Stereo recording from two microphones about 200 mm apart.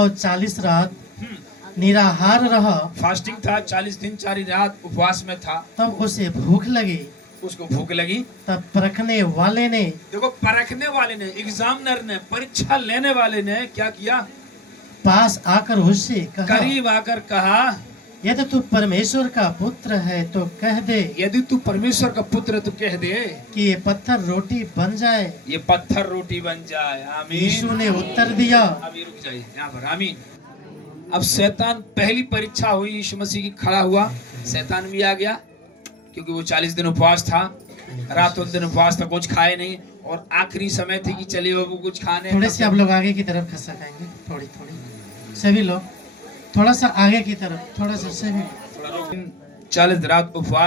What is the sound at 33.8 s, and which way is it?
A man's voice, 50° left (ahead or behind).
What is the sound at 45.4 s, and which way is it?
A woman's voice, 55° left (ahead or behind).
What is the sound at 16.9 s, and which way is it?
A woman's voice, 50° left (ahead or behind).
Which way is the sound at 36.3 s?
50° left (ahead or behind).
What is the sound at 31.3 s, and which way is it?
A woman's voice, 50° left (ahead or behind).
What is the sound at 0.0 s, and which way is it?
Speech, 55° left (ahead or behind).